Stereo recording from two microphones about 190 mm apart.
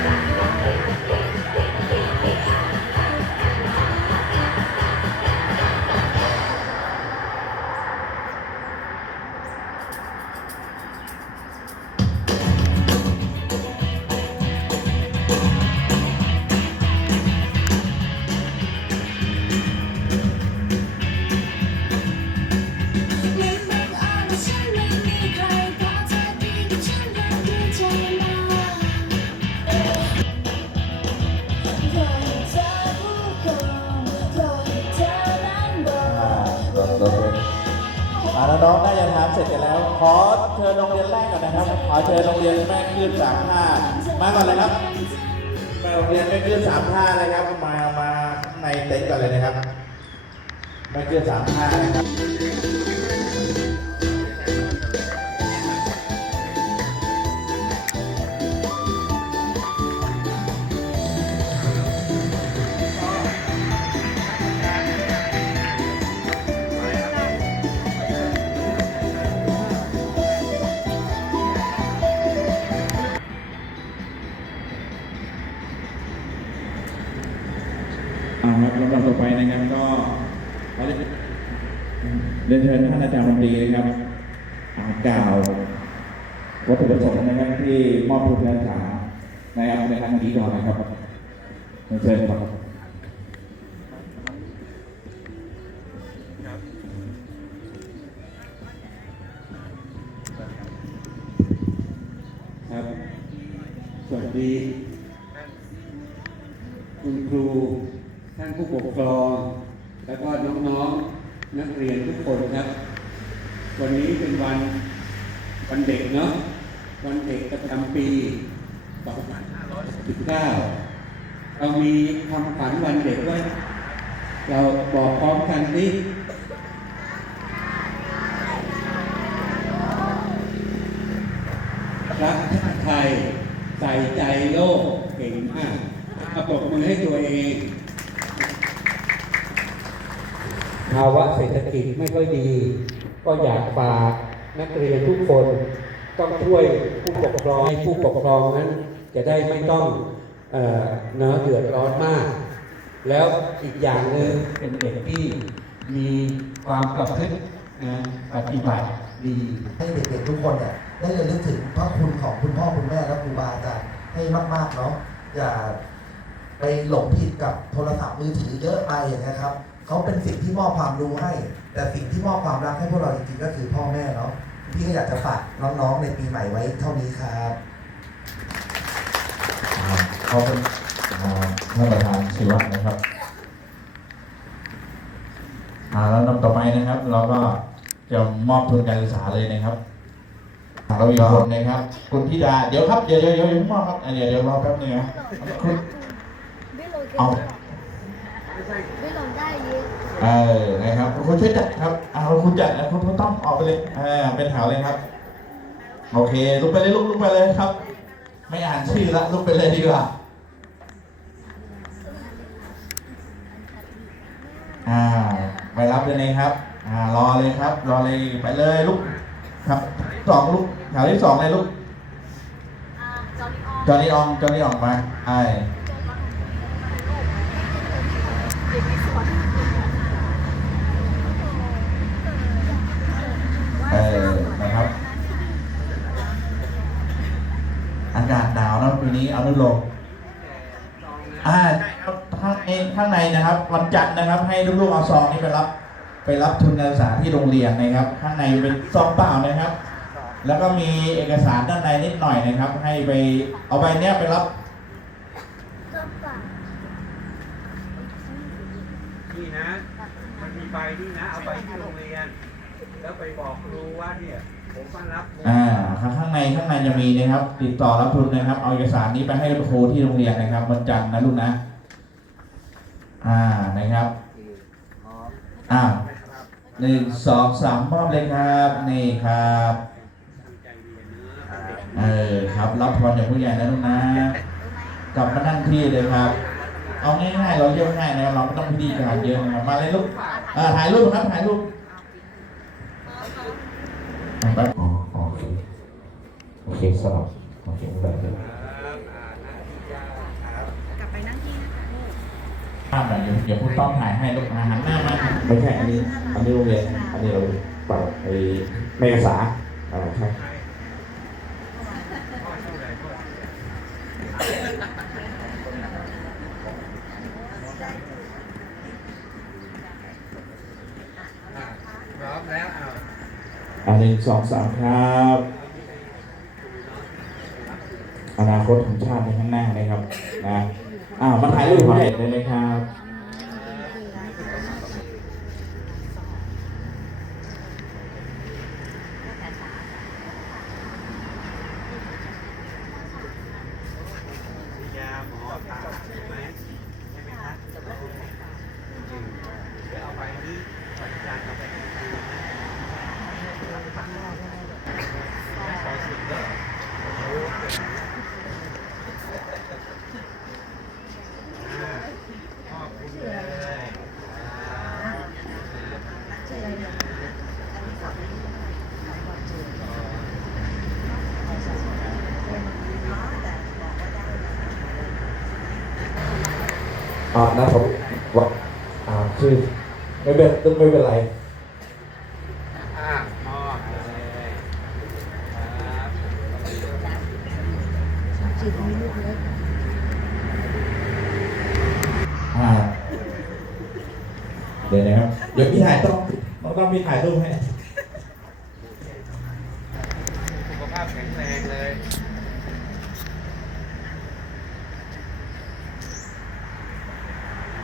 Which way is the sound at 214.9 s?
20° left (ahead or behind).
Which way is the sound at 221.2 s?
20° left (ahead or behind).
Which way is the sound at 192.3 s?
25° left (ahead or behind).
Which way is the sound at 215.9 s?
20° left (ahead or behind).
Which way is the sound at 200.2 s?
20° left (ahead or behind).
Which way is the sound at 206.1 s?
25° left (ahead or behind).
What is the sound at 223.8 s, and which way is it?
Mantra, 20° left (ahead or behind).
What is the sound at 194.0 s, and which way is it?
A man's voice, 25° left (ahead or behind).